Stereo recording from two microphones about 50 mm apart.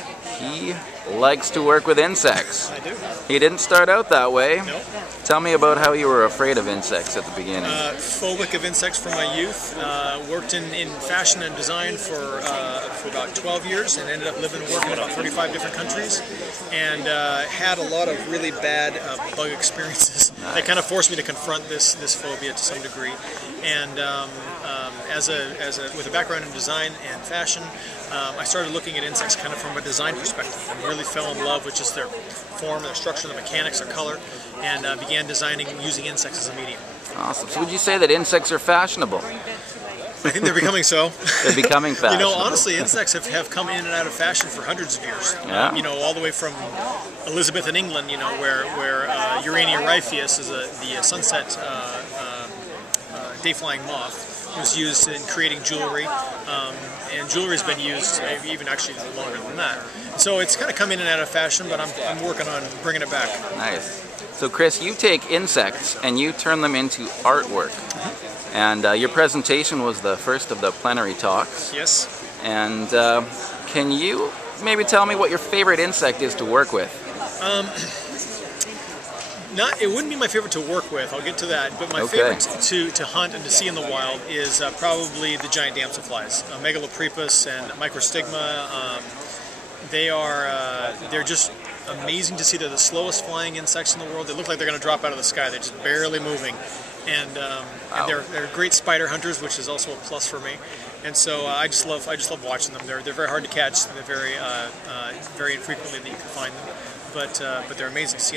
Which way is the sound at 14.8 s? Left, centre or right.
Centre.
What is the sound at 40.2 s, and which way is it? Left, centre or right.
Speech, centre.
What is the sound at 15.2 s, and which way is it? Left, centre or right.
A man's voice, centre.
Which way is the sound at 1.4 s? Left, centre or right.
Centre.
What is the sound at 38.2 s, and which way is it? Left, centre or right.
Speech, right.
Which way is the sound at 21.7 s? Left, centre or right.
Centre.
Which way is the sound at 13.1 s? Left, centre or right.
Centre.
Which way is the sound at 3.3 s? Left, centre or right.
Centre.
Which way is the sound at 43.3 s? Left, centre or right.
Centre.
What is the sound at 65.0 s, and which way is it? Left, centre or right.
Speech, centre.